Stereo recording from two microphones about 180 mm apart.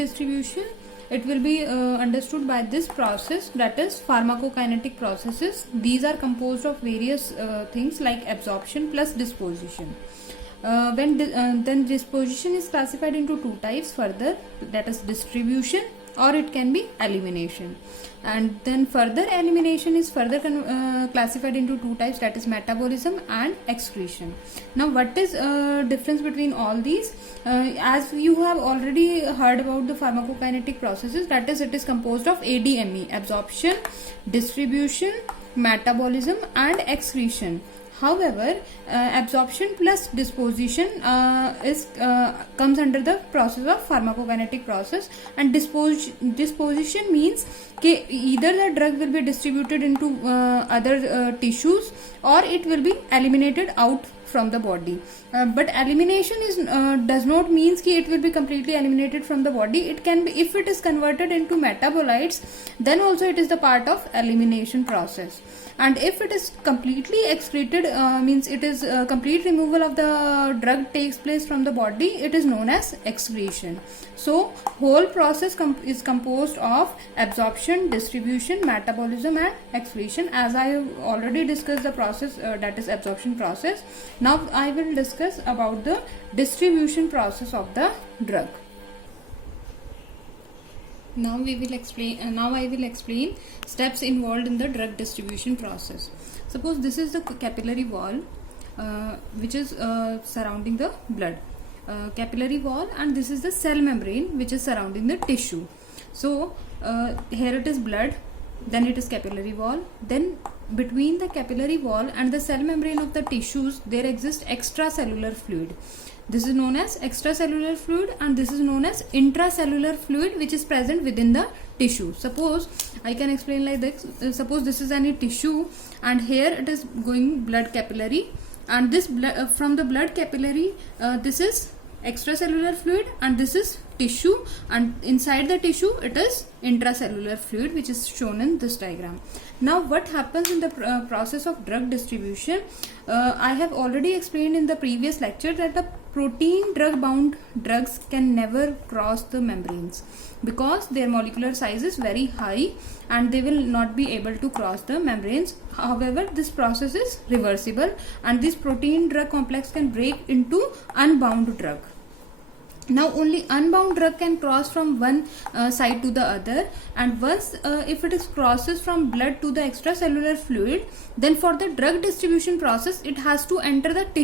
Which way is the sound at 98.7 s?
55° right (ahead or behind).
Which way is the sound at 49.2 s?
50° right (ahead or behind).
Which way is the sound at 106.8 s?
55° right (ahead or behind).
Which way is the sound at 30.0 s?
50° right (ahead or behind).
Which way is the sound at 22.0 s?
50° right (ahead or behind).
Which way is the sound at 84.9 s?
50° right (ahead or behind).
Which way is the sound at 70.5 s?
90° right.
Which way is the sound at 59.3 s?
50° right (ahead or behind).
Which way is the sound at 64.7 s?
65° right (ahead or behind).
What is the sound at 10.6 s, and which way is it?
A woman's voice, 50° right (ahead or behind).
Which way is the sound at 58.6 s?
90° right.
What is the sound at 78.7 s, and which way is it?
Speech, 50° right (ahead or behind).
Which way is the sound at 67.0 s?
90° right.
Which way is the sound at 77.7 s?
65° right (ahead or behind).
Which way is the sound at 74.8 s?
50° right (ahead or behind).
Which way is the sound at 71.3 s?
55° right (ahead or behind).